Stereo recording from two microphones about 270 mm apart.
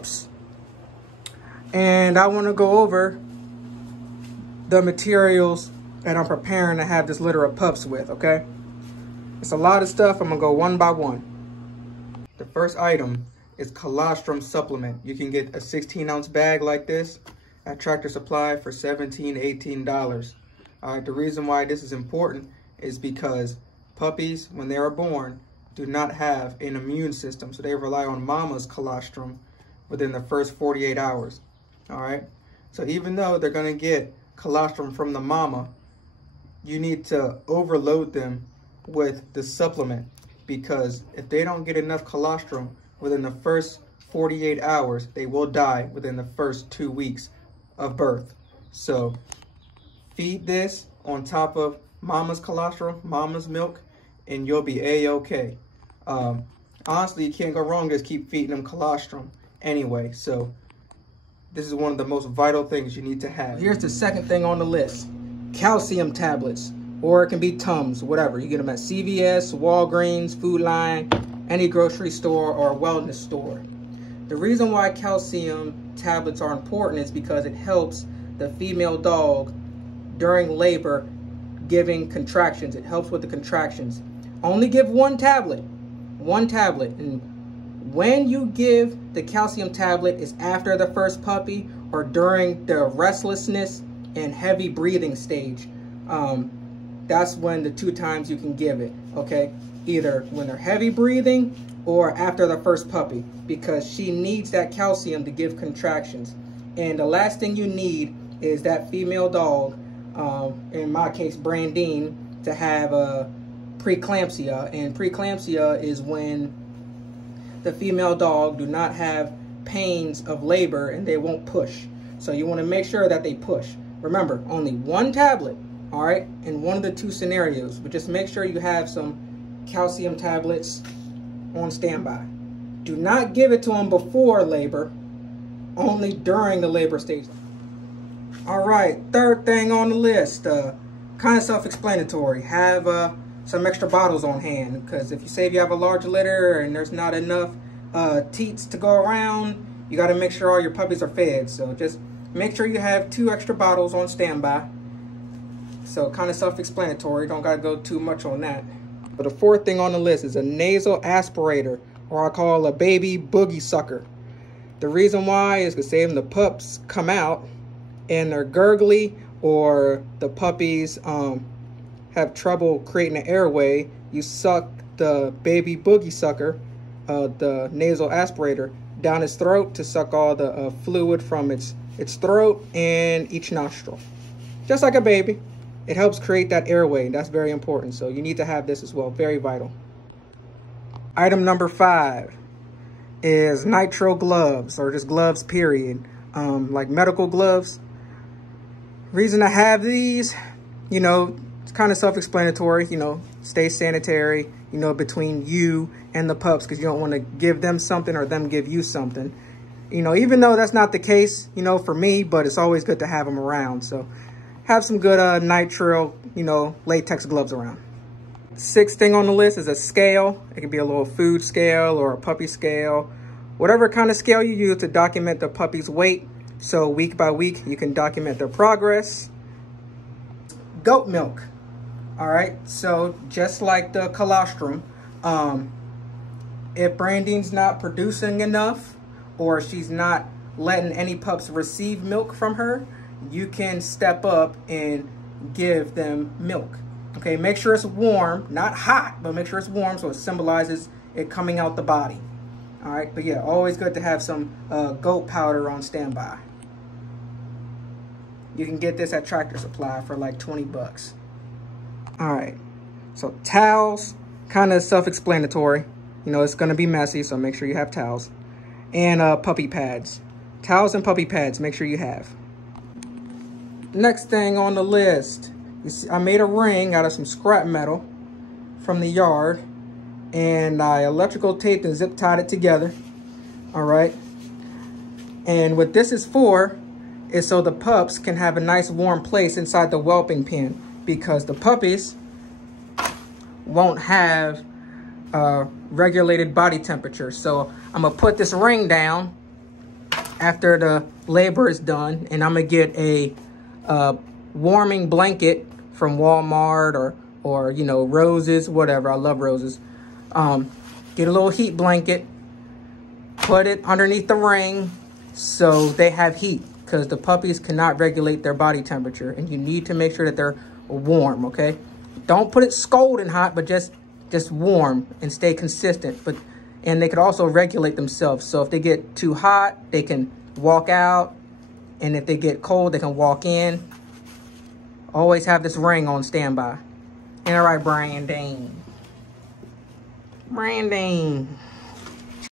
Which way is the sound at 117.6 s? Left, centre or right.
Centre.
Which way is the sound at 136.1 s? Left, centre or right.
Centre.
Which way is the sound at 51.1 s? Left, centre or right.
Centre.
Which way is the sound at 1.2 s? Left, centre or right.
Centre.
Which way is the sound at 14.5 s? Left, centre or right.
Centre.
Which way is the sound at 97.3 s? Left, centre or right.
Centre.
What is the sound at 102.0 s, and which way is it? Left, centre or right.
Speech, centre.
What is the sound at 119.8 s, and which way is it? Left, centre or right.
Speech, centre.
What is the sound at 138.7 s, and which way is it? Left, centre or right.
Speech, centre.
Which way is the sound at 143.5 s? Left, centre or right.
Centre.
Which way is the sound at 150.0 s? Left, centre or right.
Centre.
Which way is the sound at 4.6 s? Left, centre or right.
Centre.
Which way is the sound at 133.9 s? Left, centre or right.
Centre.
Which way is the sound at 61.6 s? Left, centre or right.
Centre.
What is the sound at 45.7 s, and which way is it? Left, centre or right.
A man's voice, centre.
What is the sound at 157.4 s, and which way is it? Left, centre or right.
Speech, centre.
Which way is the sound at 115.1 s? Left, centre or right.
Centre.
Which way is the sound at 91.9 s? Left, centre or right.
Centre.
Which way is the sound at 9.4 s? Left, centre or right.
Centre.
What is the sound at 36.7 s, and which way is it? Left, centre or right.
Speech, centre.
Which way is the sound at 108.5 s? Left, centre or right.
Centre.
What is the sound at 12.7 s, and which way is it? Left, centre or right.
Speech, centre.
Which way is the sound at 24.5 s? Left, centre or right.
Centre.